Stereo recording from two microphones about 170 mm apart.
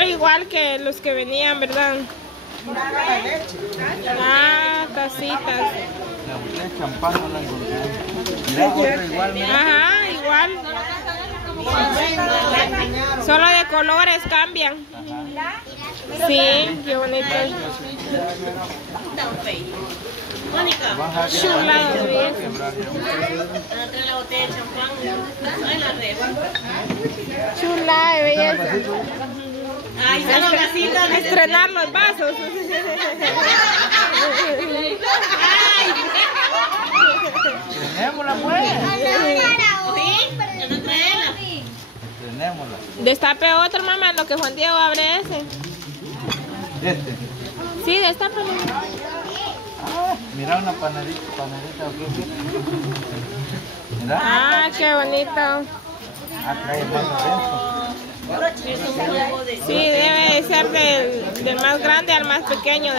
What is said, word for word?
Igual que los que venían, ¿verdad? Ah, tacitas. La botella de champán no la encontré. Mira, otra igual, mira. Ajá, igual. Solo de colores cambian. Ajá. Sí, qué bonito. Mónica, chulado bien. Trae la botella de champán. Ay, la reba. Chula de belleza. Ahí están los vasitos. Estrenar los vasos. Ay. Estrenémosla pues. ¿Sí? Estrenémosla. Destape otro, mamá, lo que Juan Diego abre ese. Este. Sí, destápalo. Ah, mira una panadita, panadita o qué. Mira. Ah, qué bonito. Ah, trae más adentro. Sí, debe ser del, del más grande al más pequeño.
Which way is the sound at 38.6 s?
70° left (ahead or behind).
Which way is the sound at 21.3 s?
35° left (ahead or behind).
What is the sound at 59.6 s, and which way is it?
Speech, 35° left (ahead or behind).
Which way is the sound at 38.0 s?
10° left (ahead or behind).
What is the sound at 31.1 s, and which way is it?
A woman's voice, 30° left (ahead or behind).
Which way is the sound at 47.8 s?
35° left (ahead or behind).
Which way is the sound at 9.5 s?
35° left (ahead or behind).